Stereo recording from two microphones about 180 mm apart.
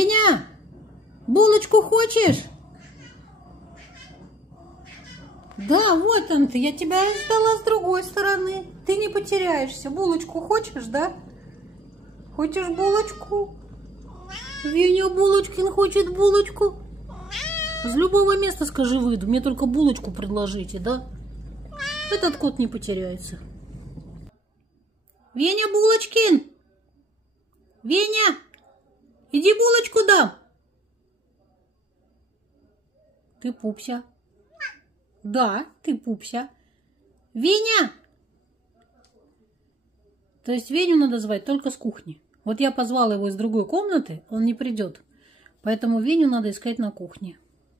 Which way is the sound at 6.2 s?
35° right (ahead or behind).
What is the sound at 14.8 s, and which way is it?
Speech, 30° right (ahead or behind).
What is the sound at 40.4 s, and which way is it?
Speech, 30° right (ahead or behind).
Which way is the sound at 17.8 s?
15° right (ahead or behind).